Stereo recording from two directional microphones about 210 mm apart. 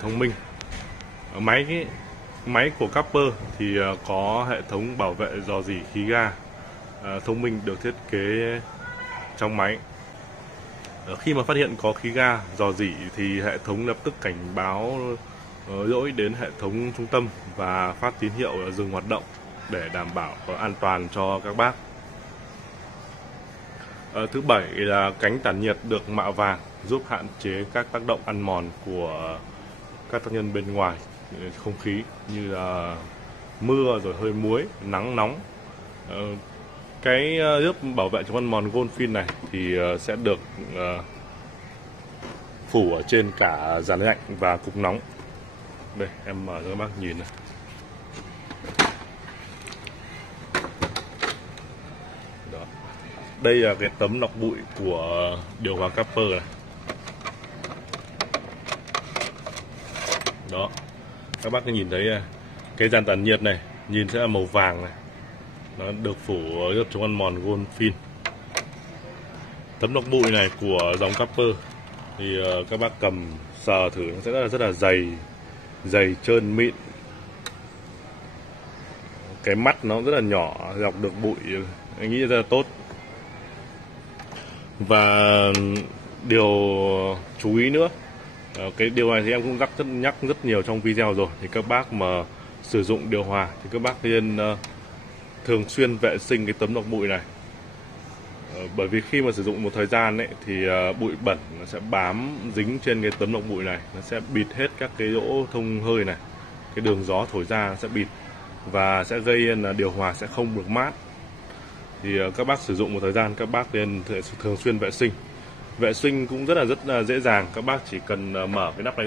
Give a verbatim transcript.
thông minh. Máy cái máy của Capper thì có hệ thống bảo vệ rò rỉ khí ga thông minh được thiết kế trong máy. Khi mà phát hiện có khí ga rò rỉ thì hệ thống lập tức cảnh báo lỗi đến hệ thống trung tâm và phát tín hiệu dừng hoạt động để đảm bảo an toàn cho các bác. Thứ bảy là cánh tản nhiệt được mạ vàng, giúp hạn chế các tác động ăn mòn của các tác nhân bên ngoài không khí như là mưa, rồi hơi muối, nắng nóng. Cái lớp bảo vệ chống ăn mòn Goldfin này thì sẽ được phủ ở trên cả dàn lạnh và cục nóng. Đây em mở cho các bác nhìn này. Đó. Đây là cái tấm lọc bụi của điều hòa Capper này. Đó, các bác nhìn thấy cái dàn tản nhiệt này nhìn sẽ là màu vàng này, nó được phủ lớp chống ăn mòn Goldfin. Tấm lọc bụi này của dòng Capper thì các bác cầm sờ thử nó sẽ rất là, rất là dày, dày trơn mịn. Cái mắt nó rất là nhỏ, lọc được bụi, anh nghĩ rất là tốt. Và điều chú ý nữa, cái điều này thì em cũng nhắc rất, nhắc rất nhiều trong video rồi, thì các bác mà sử dụng điều hòa thì các bác nên uh, thường xuyên vệ sinh cái tấm lọc bụi này. uh, Bởi vì khi mà sử dụng một thời gian ấy, thì uh, bụi bẩn nó sẽ bám dính trên cái tấm lọc bụi này, nó sẽ bịt hết các cái lỗ thông hơi này, cái đường gió thổi ra nó sẽ bịt và sẽ gây là điều hòa sẽ không được mát. Thì uh, các bác sử dụng một thời gian các bác nên thường xuyên vệ sinh. Vệ sinh cũng rất là rất là dễ dàng, các bác chỉ cần mở cái nắp này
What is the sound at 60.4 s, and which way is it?
Power windows, 25° left (ahead or behind).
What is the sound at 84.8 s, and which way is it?
Mantra, 30° left (ahead or behind).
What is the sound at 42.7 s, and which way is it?
Speech, 20° right (ahead or behind).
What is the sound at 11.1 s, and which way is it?
Speech, centre (ahead or behind).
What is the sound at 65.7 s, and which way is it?
Speech, 20° left (ahead or behind).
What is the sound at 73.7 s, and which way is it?
Speech, 5° left (ahead or behind).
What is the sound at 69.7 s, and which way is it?
Speech, 40° left (ahead or behind).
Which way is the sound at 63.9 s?
25° left (ahead or behind).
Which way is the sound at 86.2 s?
10° left (ahead or behind).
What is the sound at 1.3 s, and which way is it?
Speech, centre (ahead or behind).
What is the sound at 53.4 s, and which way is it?
Speech, 10° left (ahead or behind).